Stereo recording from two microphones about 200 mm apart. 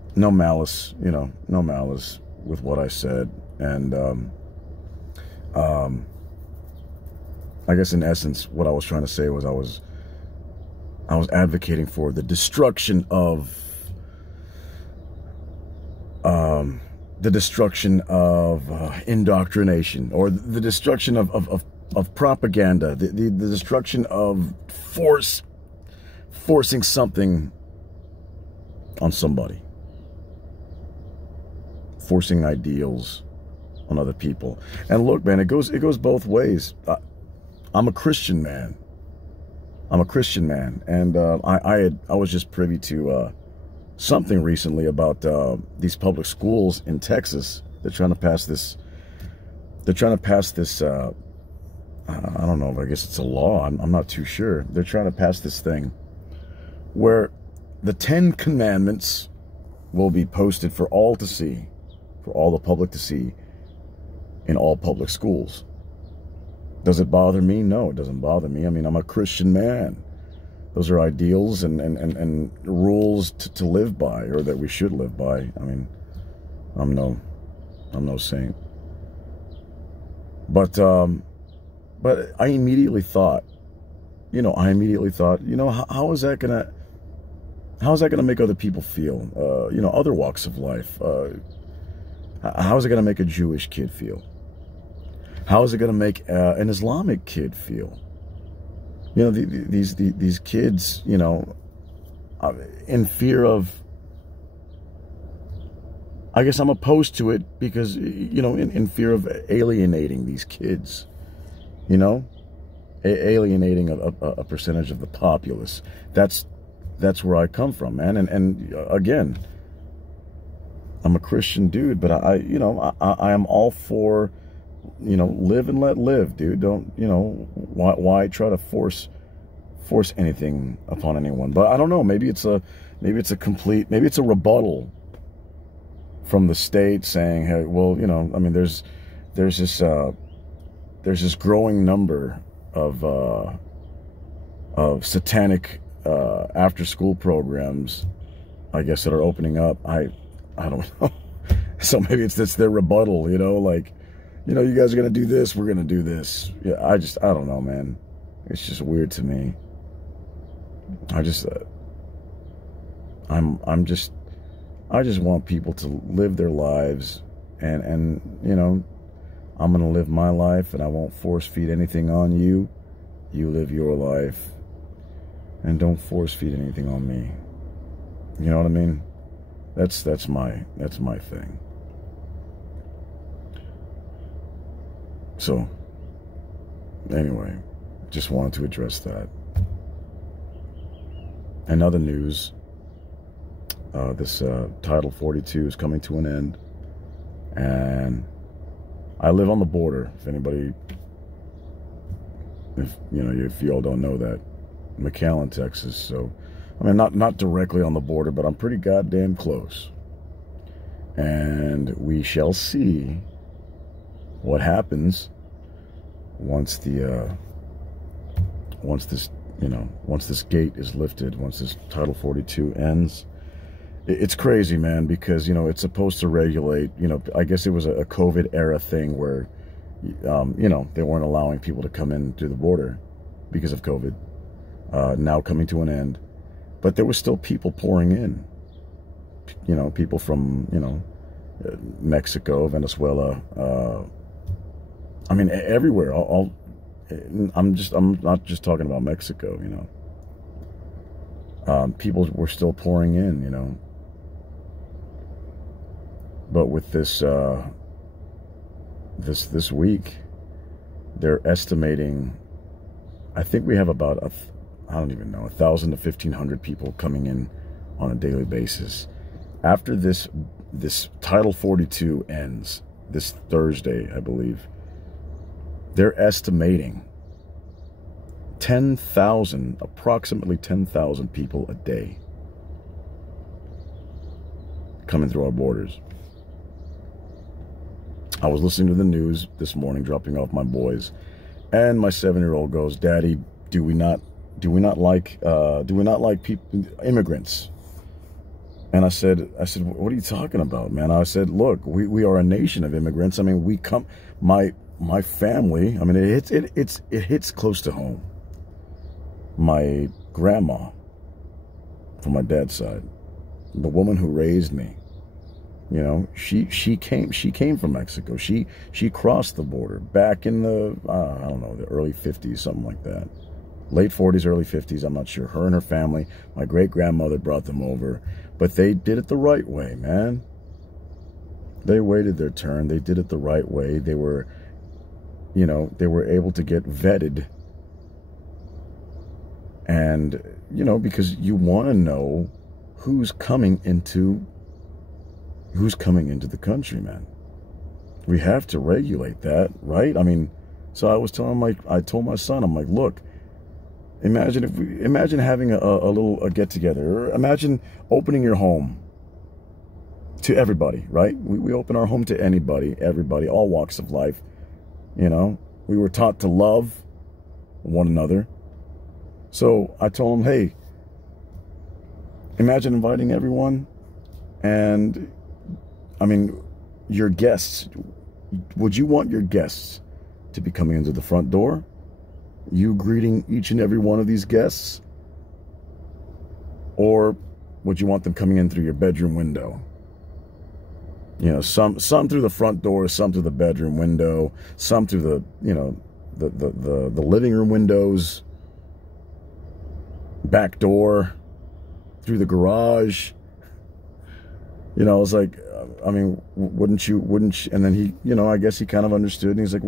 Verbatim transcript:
no malice, you know, no malice with what I said. And um, um, I guess in essence, what I was trying to say was I was, I was advocating for the destruction of, um, the destruction of uh, indoctrination, or the destruction of, of, of, of propaganda, the, the, the destruction of force, forcing something on somebody, forcing ideals on other people. And look, man, it goes, it goes both ways. I, I'm a Christian man. I'm a Christian man. And uh, I, I, had, I was just privy to uh, something recently about uh, these public schools in Texas. They're trying to pass this, they're trying to pass this, uh, I don't know, I guess it's a law. I'm, I'm not too sure. They're trying to pass this thing where the Ten Commandments will be posted for all to see, for all the public to see in all public schools. Does it bother me? No, it doesn't bother me. I mean, I'm a Christian man. Those are ideals and, and, and, and rules to, to live by, or that we should live by. I mean, I'm no, I'm no saint. But, um, but I immediately thought, you know, I immediately thought, you know, how, how is that going to, how is that going to make other people feel? Uh, you know, other walks of life. Uh, how is it going to make a Jewish kid feel? How is it going to make uh, an Islamic kid feel? You know, the, the, these the, these kids, you know, uh, in fear of, I guess I'm opposed to it because, you know, in, in fear of alienating these kids, you know, a alienating a, a, a percentage of the populace. That's, that's where I come from, man. And, and again, I'm a Christian dude, but I, you know, I, I am all for, you know, live and let live, dude. Don't, you know, why, why try to force, force anything upon anyone? But I don't know. Maybe it's a, maybe it's a complete, maybe it's a rebuttal from the state saying, hey, well, you know, I mean, there's, there's this, uh, there's this growing number of, uh, of satanic, uh, after school programs, I guess, that are opening up. I, I don't know. So maybe it's, it's their rebuttal, you know, like, you know, you guys are going to do this, we're going to do this. Yeah, I just, I don't know, man. It's just weird to me. I just, uh, I'm, I'm just, I just want people to live their lives, and, and, you know, I'm going to live my life, and I won't force feed anything on you. You live your life, and don't force feed anything on me. You know what I mean? That's, that's my, that's my thing. So, anyway, just wanted to address that. In other news, uh, this uh, Title forty-two is coming to an end, and I live on the border. If anybody, if you know, if you all don't know that, McAllen, Texas. So, I mean, not not directly on the border, but I'm pretty goddamn close. And we shall see what happens once the uh, once this you know once this gate is lifted, once this Title forty-two ends. It's crazy, man, because you know it's supposed to regulate. You know, I guess it was a COVID era thing where um, you know they weren't allowing people to come in through the border because of COVID. Uh, now coming to an end, but there was still people pouring in. You know, people from you know Mexico, Venezuela. Uh, I mean, everywhere. All, all I'm just I'm not just talking about Mexico. You know, um, people were still pouring in. You know, but with this uh, this this week, they're estimating. I think we have about a. I don't even know, a thousand to fifteen hundred people coming in on a daily basis. After this, this Title forty-two ends this Thursday, I believe. They're estimating ten thousand, approximately ten thousand people a day coming through our borders. I was listening to the news this morning, dropping off my boys, and my seven-year-old goes, "Daddy, do we not?" Do we not like uh, do we not like people, immigrants? And I said, I said, what are you talking about, man? I said, look, we, we are a nation of immigrants. I mean, we come, my my family. I mean, it hits it it's it hits close to home. My grandma, from my dad's side, the woman who raised me, you know, she she came she came from Mexico. She she crossed the border back in the uh, I don't know the early fifties, something like that. Late forties, early fifties, I'm not sure. Her and her family, my great-grandmother brought them over. But they did it the right way, man. They waited their turn. They did it the right way. They were, you know, they were able to get vetted. And, you know, because you want to know who's coming into, who's coming into the country, man. We have to regulate that, right? I mean, so I was telling my, I told my son, I'm like, look, Imagine if we imagine having a, a little a get together. Imagine opening your home to everybody, right? We we open our home to anybody, everybody, all walks of life. You know, we were taught to love one another. So I told him, hey, imagine inviting everyone, and I mean, your guests. Would you want your guests to be coming into the front door? You greeting each and every one of these guests? Or would you want them coming in through your bedroom window? You know, some some through the front door, some through the bedroom window, some through the, you know, the, the, the, the living room windows, back door, through the garage. You know, I was like, I mean, wouldn't you, wouldn't you? And then he, you know, I guess he kind of understood, and he's like,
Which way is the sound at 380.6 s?
55° left (ahead or behind).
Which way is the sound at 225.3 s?
40° left (ahead or behind).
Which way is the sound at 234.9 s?
35° left (ahead or behind).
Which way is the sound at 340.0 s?
35° left (ahead or behind).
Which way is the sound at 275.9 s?
50° left (ahead or behind).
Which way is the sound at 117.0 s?
45° left (ahead or behind).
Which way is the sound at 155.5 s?
35° left (ahead or behind).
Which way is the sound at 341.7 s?
35° left (ahead or behind).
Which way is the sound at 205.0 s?
40° left (ahead or behind).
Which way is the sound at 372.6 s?
35° left (ahead or behind).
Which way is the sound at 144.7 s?
40° left (ahead or behind).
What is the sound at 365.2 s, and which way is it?
Speech, 35° left (ahead or behind).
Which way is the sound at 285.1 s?
40° left (ahead or behind).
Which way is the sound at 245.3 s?
35° left (ahead or behind).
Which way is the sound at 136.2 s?
35° left (ahead or behind).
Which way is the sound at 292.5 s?
30° left (ahead or behind).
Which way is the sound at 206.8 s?
35° left (ahead or behind).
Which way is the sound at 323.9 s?
35° left (ahead or behind).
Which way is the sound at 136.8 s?
45° left (ahead or behind).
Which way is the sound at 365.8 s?
50° left (ahead or behind).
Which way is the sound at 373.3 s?
55° left (ahead or behind).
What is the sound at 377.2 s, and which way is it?
Speech, 60° left (ahead or behind).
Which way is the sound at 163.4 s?
35° left (ahead or behind).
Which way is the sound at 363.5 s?
35° left (ahead or behind).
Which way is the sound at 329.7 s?
35° left (ahead or behind).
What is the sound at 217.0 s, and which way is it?
Speech, 40° left (ahead or behind).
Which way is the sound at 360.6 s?
45° left (ahead or behind).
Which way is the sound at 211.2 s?
40° left (ahead or behind).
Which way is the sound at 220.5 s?
40° left (ahead or behind).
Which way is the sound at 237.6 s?
35° left (ahead or behind).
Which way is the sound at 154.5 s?
55° left (ahead or behind).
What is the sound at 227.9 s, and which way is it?
Speech, 40° left (ahead or behind).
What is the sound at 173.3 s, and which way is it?
Speech, 35° left (ahead or behind).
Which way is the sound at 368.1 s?
40° left (ahead or behind).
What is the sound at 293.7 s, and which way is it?
Speech, 40° left (ahead or behind).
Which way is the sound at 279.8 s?
50° left (ahead or behind).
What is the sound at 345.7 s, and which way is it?
Speech, 35° left (ahead or behind).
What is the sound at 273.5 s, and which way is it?
Speech, 50° left (ahead or behind).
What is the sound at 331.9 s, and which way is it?
Speech, 35° left (ahead or behind).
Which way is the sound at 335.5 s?
35° left (ahead or behind).